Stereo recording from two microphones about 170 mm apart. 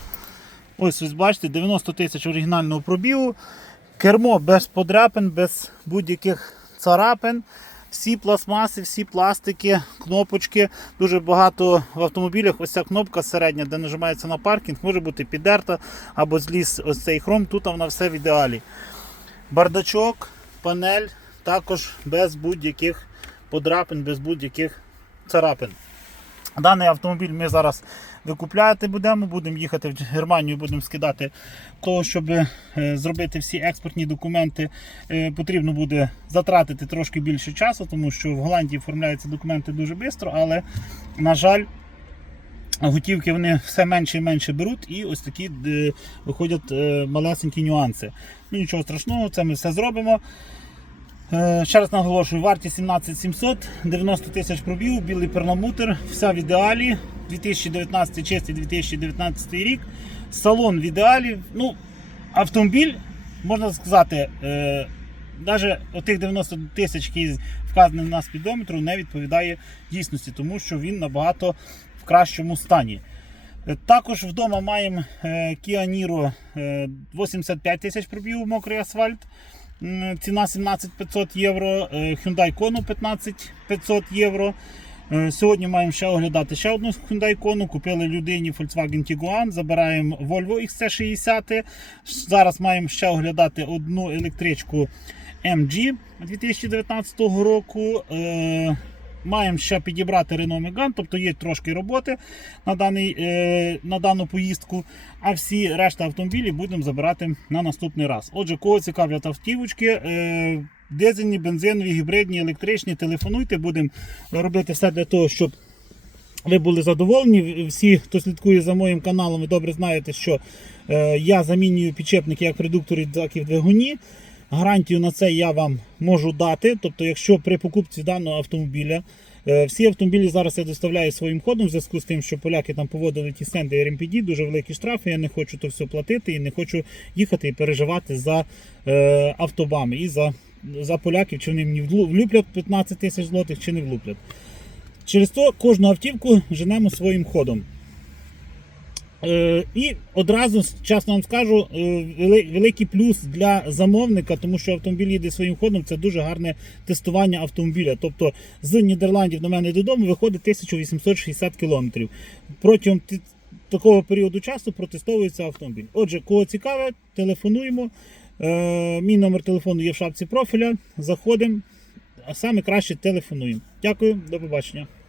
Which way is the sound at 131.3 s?
Centre (ahead or behind).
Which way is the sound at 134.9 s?
Centre (ahead or behind).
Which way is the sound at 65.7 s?
5° right (ahead or behind).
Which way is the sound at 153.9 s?
Centre (ahead or behind).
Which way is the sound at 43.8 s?
5° right (ahead or behind).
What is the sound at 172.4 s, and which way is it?
Speech, centre (ahead or behind).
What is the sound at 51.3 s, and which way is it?
Speech, 5° right (ahead or behind).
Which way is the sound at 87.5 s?
5° right (ahead or behind).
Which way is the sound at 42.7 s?
10° right (ahead or behind).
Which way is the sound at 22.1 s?
20° right (ahead or behind).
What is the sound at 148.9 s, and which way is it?
Speech, centre (ahead or behind).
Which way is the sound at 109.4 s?
5° right (ahead or behind).